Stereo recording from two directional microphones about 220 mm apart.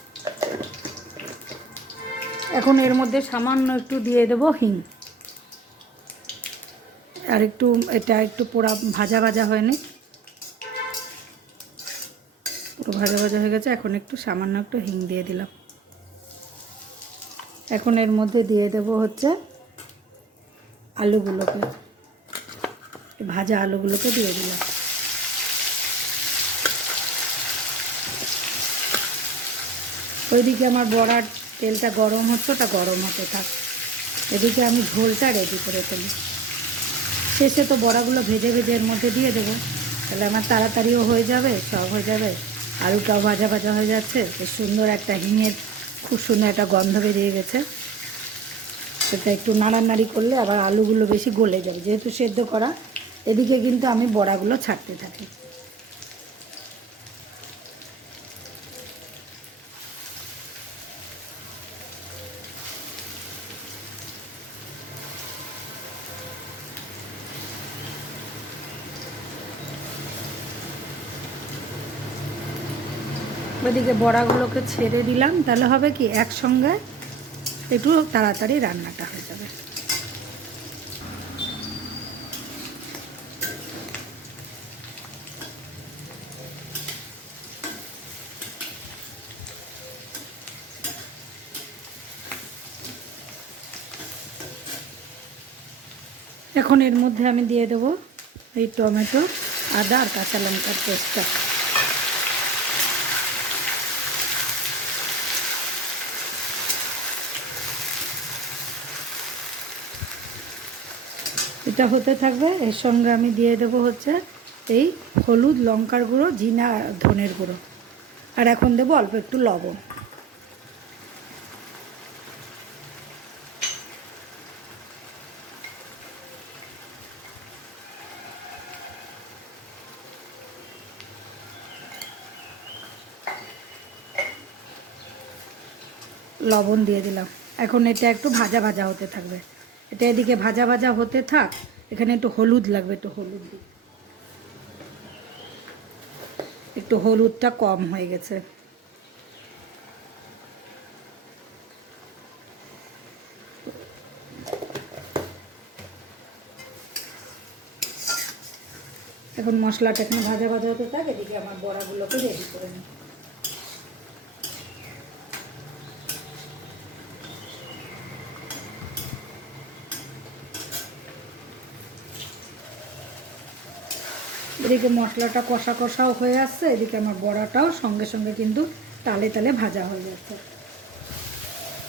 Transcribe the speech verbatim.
এখন এর মধ্যে সামান্য একটু দিয়ে দেব হিং, আর একটু এটা একটু পোড়া ভাজা ভাজা হয়নি, পুরো ভাজা ভাজা হয়ে গেছে। এখন একটু সামান্য একটু হিং দিয়ে দিলাম। এখন এর মধ্যে দিয়ে দেব হচ্ছে আলুগুলোকে, ভাজা আলুগুলোকে দিয়ে দিলাম। ওইদিকে আমার বড়ার তেলটা গরম হচ্ছে, ওটা গরম হতে থাক, এদিকে আমি ঝোলটা রেডি করে ফেলি। শেষে তো বড়াগুলো ভেজে ভেজে এর মধ্যে দিয়ে দেবো, তাহলে আমার তাড়াতাড়িও হয়ে যাবে, সব হয়ে যাবে, আলুটাও ভাজা ভাজা হয়ে যাচ্ছে। বেশ সুন্দর একটা হিঙের খুব সুন্দর একটা গন্ধ বেরিয়ে গেছে। সেটা একটু নাড়ানাড়ি করলে আবার আলুগুলো বেশি গলে যাবে, যেহেতু সেদ্ধ করা। এদিকে কিন্তু আমি বড়াগুলো ছাড়তে থাকি। ওদিকে বড়াগুলোকে ছেড়ে দিলাম, তাহলে হবে কি একসঙ্গে একটু তাড়াতাড়ি রান্নাটা হয়ে যাবে। এখন এর মধ্যে আমি দিয়ে দেবো এই টমেটো, আদা আর কাঁচা লঙ্কার পেস্টটা। এটা হতে থাকবে। এর সঙ্গে আমি দিয়ে দেবো হচ্ছে এই হলুদ, লঙ্কার গুঁড়ো, জিরা, ধনের গুঁড়ো, আর এখন দেবো অল্প একটু লবণ। লবণ দিয়ে দিলাম। এখন এটা একটু ভাজা ভাজা হতে থাকবে। এটা এদিকে ভাজা ভাজা হতে থাক, এখানে একটু হলুদ লাগবে, একটু হলুদ দিই। একটু হলুদটা কম হয়ে গেছে। এখন মশলাটা এখানে ভাজা ভাজা হতে থাক, এদিকে আমার বড়াগুলোকে রেডি করে নিই। এদিকে মশলাটা কষা কষাও হয়ে আসছে, এদিকে আমার বড়াটাও সঙ্গে সঙ্গে কিন্তু তালে তালে ভাজা হয়ে যাচ্ছে।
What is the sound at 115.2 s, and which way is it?
Speech, 40° right (ahead or behind).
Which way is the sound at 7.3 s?
45° right (ahead or behind).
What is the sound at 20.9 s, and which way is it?
Speech, 25° right (ahead or behind).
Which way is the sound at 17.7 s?
30° right (ahead or behind).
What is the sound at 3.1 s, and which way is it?
Speech, 5° left (ahead or behind).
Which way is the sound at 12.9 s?
45° right (ahead or behind).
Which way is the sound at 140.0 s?
50° right (ahead or behind).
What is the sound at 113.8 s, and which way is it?
Speech, 40° right (ahead or behind).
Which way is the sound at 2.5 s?
15° right (ahead or behind).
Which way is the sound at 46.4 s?
50° right (ahead or behind).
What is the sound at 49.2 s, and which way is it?
Speech, 30° right (ahead or behind).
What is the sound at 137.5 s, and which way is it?
Speech, 50° right (ahead or behind).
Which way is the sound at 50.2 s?
20° right (ahead or behind).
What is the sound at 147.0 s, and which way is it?
Speech, 50° right (ahead or behind).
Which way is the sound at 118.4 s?
40° right (ahead or behind).